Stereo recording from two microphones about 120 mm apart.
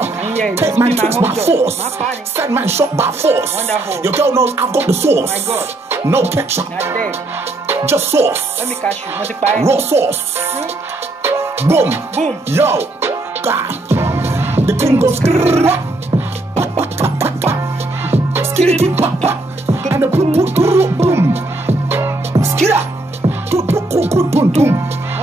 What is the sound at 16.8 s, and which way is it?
Music, 20° right (ahead or behind).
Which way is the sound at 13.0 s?
20° right (ahead or behind).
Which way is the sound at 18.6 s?
60° right (ahead or behind).